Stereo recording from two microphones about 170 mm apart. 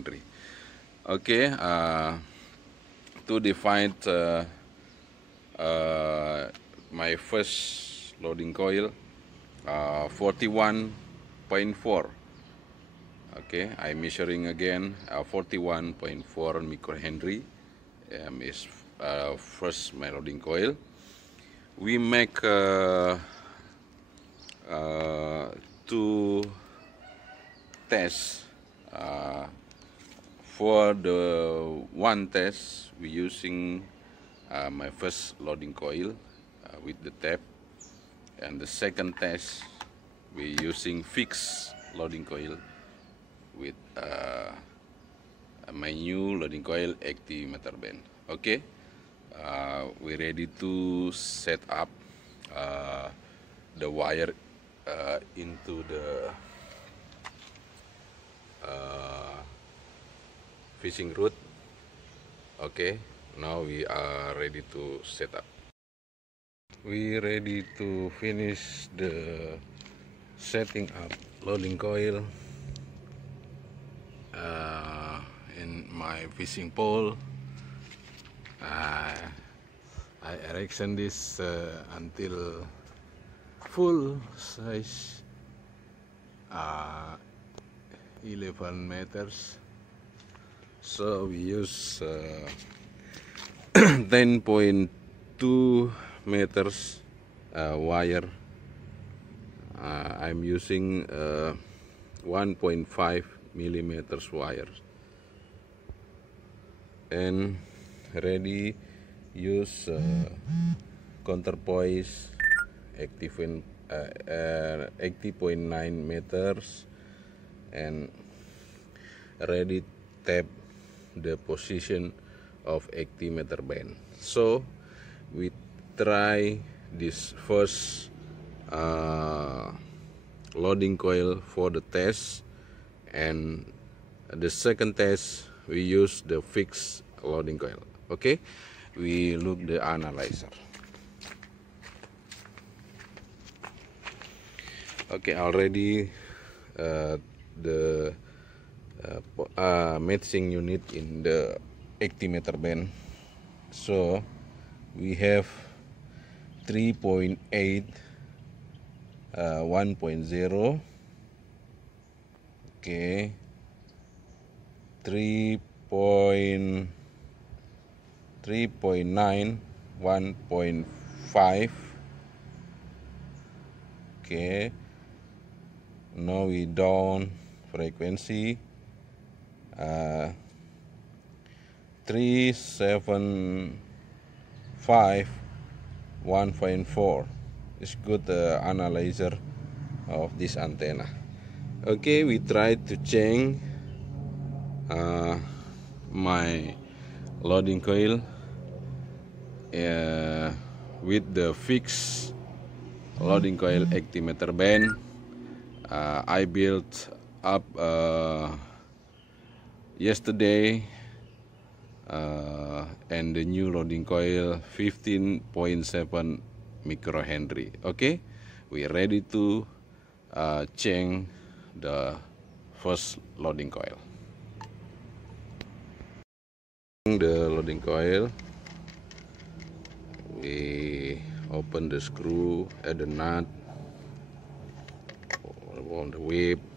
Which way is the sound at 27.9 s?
10° right (ahead or behind).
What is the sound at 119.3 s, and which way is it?
A man's voice, centre (ahead or behind).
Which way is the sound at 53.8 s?
Centre (ahead or behind).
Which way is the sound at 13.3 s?
5° right (ahead or behind).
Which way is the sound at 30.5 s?
Centre (ahead or behind).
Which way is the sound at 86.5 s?
10° left (ahead or behind).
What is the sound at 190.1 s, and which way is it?
Speech, centre (ahead or behind).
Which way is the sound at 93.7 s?
Centre (ahead or behind).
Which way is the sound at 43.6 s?
Centre (ahead or behind).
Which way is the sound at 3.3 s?
5° left (ahead or behind).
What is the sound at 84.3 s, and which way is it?
Speech, 15° left (ahead or behind).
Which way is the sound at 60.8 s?
10° right (ahead or behind).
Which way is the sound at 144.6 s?
5° right (ahead or behind).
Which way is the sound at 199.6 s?
5° left (ahead or behind).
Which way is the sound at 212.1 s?
5° left (ahead or behind).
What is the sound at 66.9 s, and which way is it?
Speech, centre (ahead or behind).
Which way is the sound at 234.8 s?
15° left (ahead or behind).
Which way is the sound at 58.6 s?
10° right (ahead or behind).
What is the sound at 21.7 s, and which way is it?
Speech, centre (ahead or behind).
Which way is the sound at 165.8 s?
5° right (ahead or behind).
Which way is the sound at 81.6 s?
5° right (ahead or behind).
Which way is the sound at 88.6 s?
5° right (ahead or behind).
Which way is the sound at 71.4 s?
5° left (ahead or behind).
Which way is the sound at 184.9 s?
Centre (ahead or behind).